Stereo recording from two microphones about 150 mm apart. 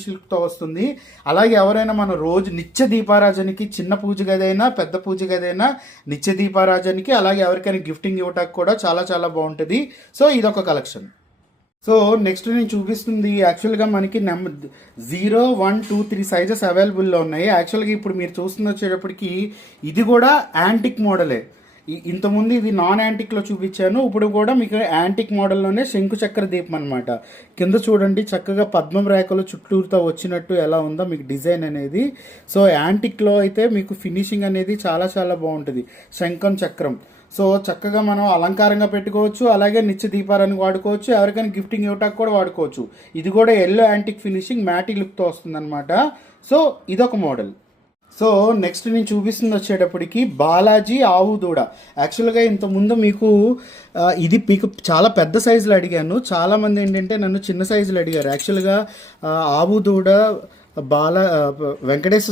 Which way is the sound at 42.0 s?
15° left (ahead or behind).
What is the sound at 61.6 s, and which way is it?
Speech, 30° left (ahead or behind).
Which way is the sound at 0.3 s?
20° left (ahead or behind).